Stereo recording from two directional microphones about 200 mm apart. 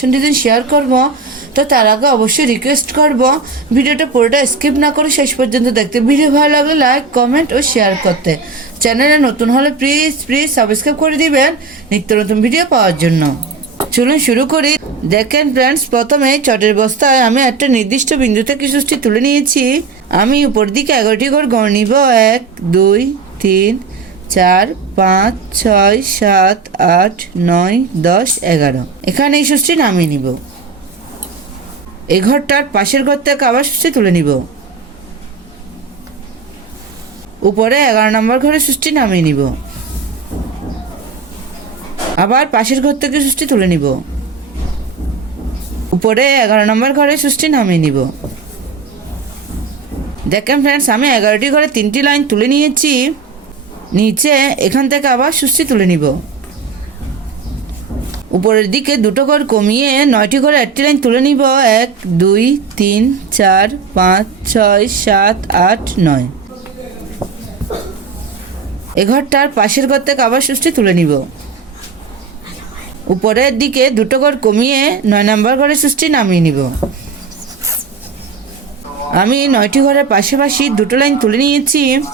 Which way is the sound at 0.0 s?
45° right (ahead or behind).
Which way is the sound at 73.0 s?
45° right (ahead or behind).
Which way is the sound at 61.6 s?
45° right (ahead or behind).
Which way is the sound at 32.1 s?
45° right (ahead or behind).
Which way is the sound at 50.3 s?
45° right (ahead or behind).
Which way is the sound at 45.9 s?
45° right (ahead or behind).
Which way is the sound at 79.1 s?
45° right (ahead or behind).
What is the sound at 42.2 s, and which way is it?
Speech, 45° right (ahead or behind).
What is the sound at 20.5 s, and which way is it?
Speech, 45° right (ahead or behind).